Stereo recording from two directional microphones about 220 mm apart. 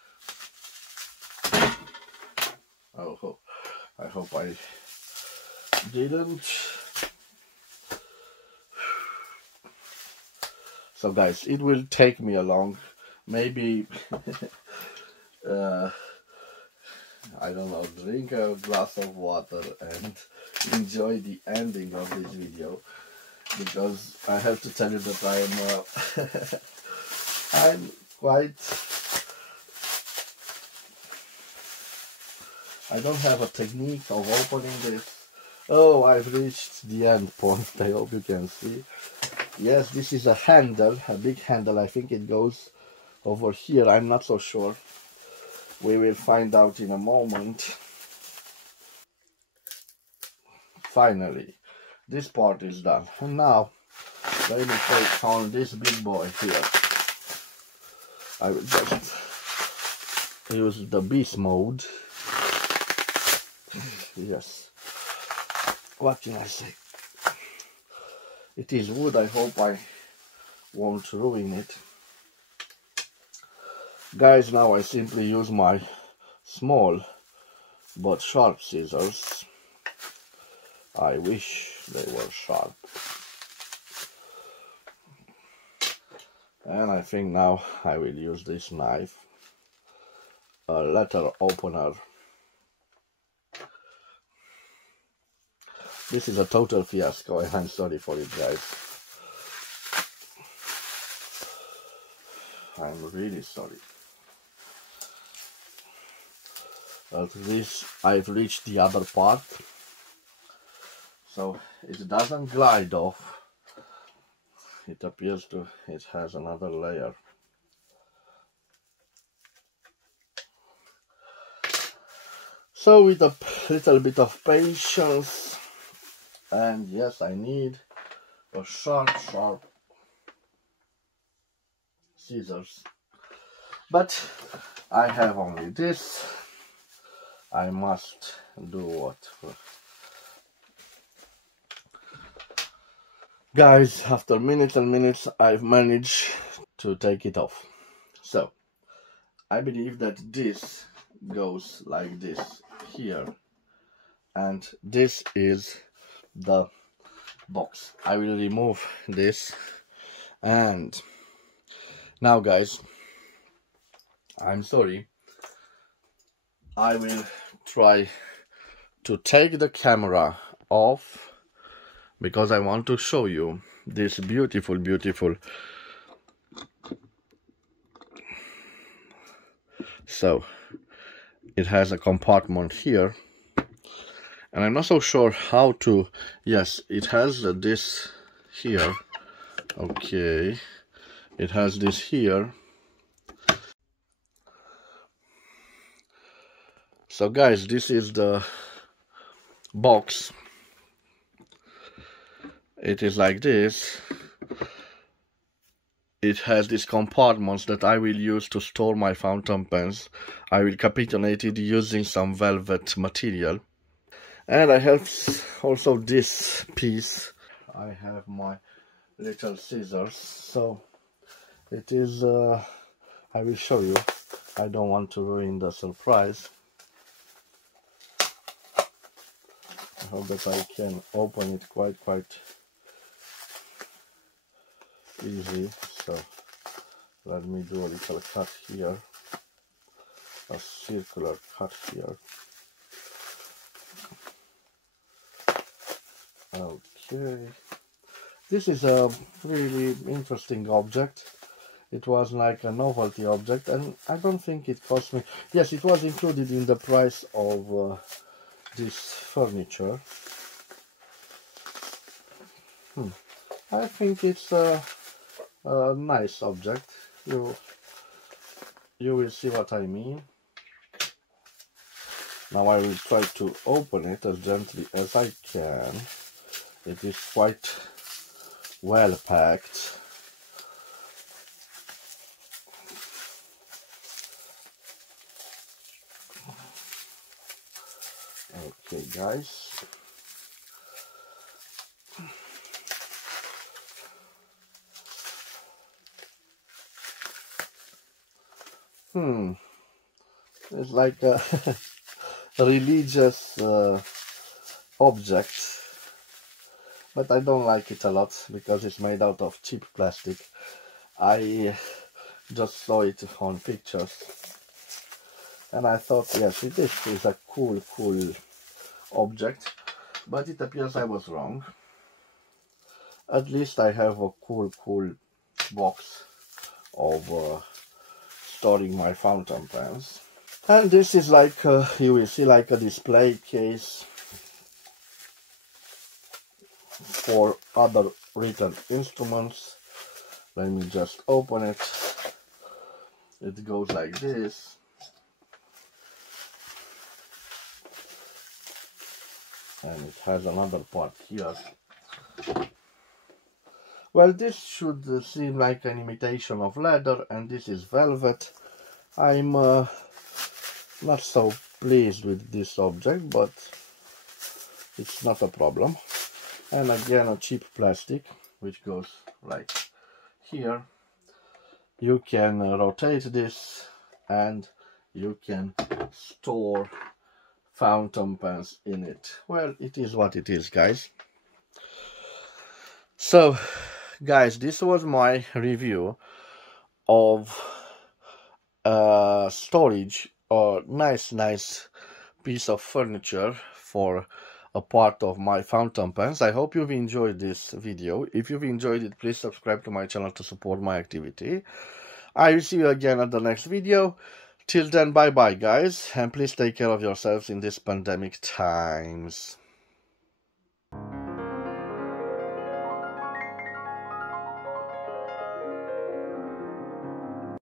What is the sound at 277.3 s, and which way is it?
Speech, 30° left (ahead or behind).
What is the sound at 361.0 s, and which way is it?
Speech, 30° left (ahead or behind).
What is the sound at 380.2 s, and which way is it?
Speech, 45° left (ahead or behind).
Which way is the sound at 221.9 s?
30° left (ahead or behind).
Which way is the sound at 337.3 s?
30° left (ahead or behind).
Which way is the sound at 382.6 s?
5° left (ahead or behind).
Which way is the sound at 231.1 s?
35° left (ahead or behind).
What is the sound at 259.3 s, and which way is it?
Speech, 30° left (ahead or behind).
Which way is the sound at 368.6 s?
20° left (ahead or behind).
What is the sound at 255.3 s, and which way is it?
Speech, 30° left (ahead or behind).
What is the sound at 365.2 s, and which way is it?
Speech, 40° left (ahead or behind).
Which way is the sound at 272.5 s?
40° left (ahead or behind).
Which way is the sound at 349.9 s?
35° left (ahead or behind).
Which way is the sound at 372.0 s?
30° left (ahead or behind).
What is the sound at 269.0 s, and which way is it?
Speech, 30° left (ahead or behind).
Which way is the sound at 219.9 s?
40° left (ahead or behind).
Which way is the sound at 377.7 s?
20° left (ahead or behind).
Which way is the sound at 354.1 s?
35° left (ahead or behind).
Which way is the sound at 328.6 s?
35° left (ahead or behind).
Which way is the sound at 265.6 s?
35° left (ahead or behind).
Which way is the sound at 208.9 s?
5° left (ahead or behind).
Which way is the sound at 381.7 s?
25° left (ahead or behind).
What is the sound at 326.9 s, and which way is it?
Speech, 45° left (ahead or behind).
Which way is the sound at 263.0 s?
25° left (ahead or behind).